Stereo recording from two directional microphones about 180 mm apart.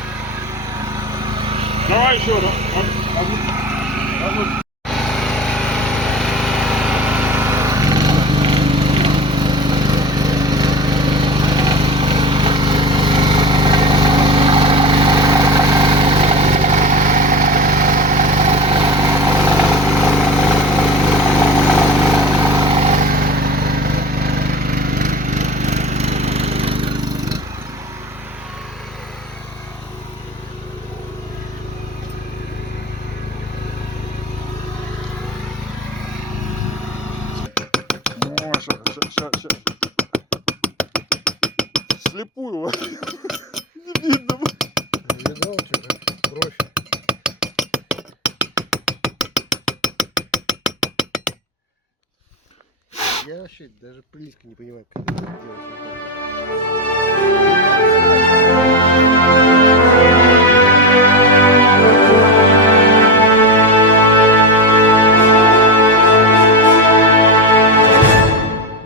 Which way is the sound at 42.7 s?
Centre (ahead or behind).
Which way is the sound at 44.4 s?
Centre (ahead or behind).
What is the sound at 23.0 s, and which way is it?
Lawn mower, 55° right (ahead or behind).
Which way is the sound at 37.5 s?
5° left (ahead or behind).